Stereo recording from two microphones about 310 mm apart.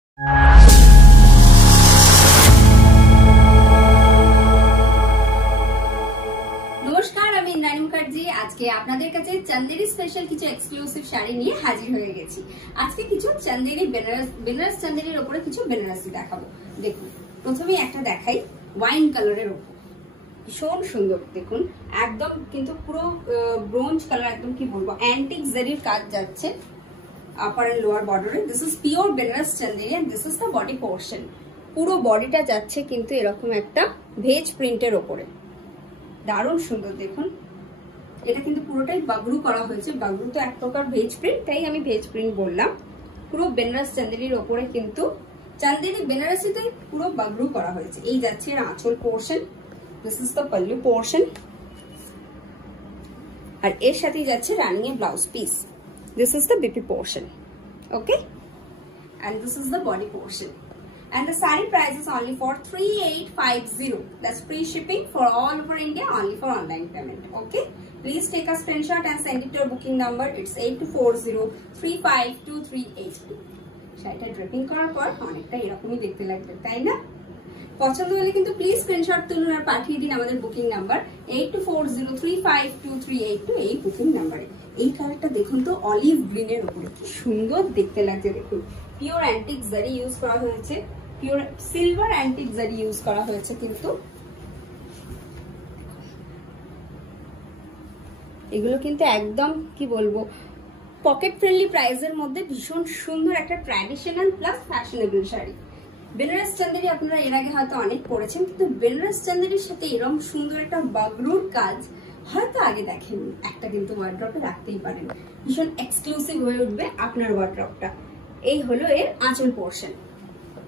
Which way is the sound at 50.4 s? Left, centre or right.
Centre.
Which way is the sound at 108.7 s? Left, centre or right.
Centre.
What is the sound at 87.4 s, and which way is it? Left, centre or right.
A woman's voice, right.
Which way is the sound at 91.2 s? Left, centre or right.
Centre.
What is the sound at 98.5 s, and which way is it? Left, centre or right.
A woman's voice, centre.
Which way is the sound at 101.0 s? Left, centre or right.
Centre.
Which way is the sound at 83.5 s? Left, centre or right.
Centre.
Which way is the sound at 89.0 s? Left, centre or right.
Centre.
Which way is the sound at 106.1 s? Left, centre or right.
Centre.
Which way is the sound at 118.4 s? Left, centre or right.
Right.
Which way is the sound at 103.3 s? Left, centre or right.
Right.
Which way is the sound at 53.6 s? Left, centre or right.
Right.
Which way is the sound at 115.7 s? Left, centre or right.
Centre.